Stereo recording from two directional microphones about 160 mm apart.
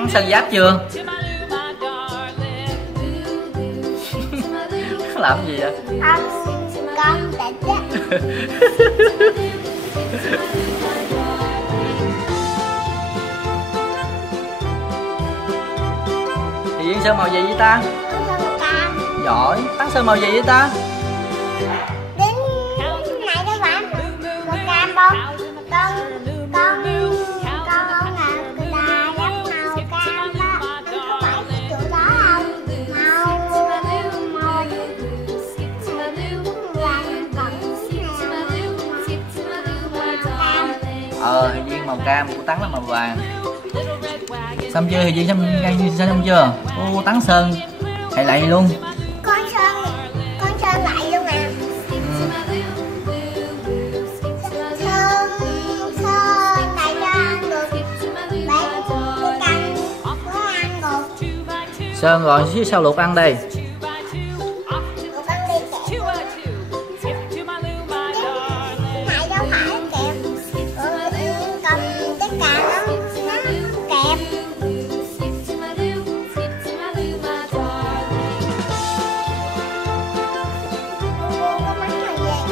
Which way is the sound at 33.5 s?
Centre (ahead or behind).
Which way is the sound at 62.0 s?
Centre (ahead or behind).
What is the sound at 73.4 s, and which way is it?
Music, 30° left (ahead or behind).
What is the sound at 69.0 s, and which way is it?
Music, 15° left (ahead or behind).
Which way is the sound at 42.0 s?
5° left (ahead or behind).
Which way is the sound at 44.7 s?
Centre (ahead or behind).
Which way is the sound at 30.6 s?
Centre (ahead or behind).